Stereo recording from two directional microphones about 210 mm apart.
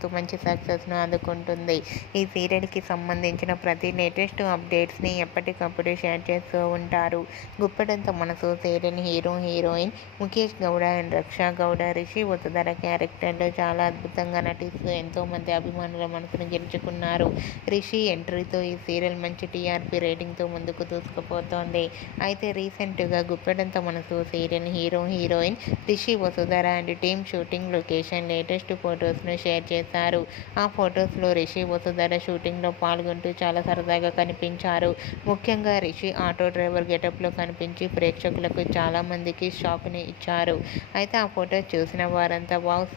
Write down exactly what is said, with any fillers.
మంచి సక్సెస్ను అందుకుంటుంది. ఈ సీరియల్కి సంబంధించిన ప్రతి లేటెస్ట్ అప్డేట్స్ని ఎప్పటికప్పుడు షేర్ చేస్తూ ఉంటారు. గుప్పెడంత మనసు serial hero heroine Mukesh Gowda and రక్షా గౌడ రిషి వసుధర క్యారెక్టర్లో చాలా అద్భుతంగా నటిస్తూ ఎంతోమంది అభిమానుల మనసును గెలుచుకున్నారు. రిషి ఎంట్రీతో ఈ సీరియల్ మంచి టీఆర్పీ రేటింగ్తో ముందుకు దూసుకుపోతోంది. అయితే రీసెంట్గా గుప్పెడంత మనసు serial hero heroine Rishi Vasudhara and team shooting location latest ఫొటోస్ను share చేశారు. ఆ ఫొటోస్లో రిషి వసుధర షూటింగ్లో పాల్గొంటూ చాలా సరదాగా కనిపించారు. ముఖ్యంగా రిషి ఆటో డ్రైవర్ గెటప్లో కనిపించి ప్రేక్షకులకు చాలా మందికి షాక్ని ఇచ్చారు. అయితే ఆ ఫొటోస్ చూసిన వారంతా వావ్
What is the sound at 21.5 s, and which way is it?
A woman's voice, 35° left (ahead or behind).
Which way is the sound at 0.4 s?
45° left (ahead or behind).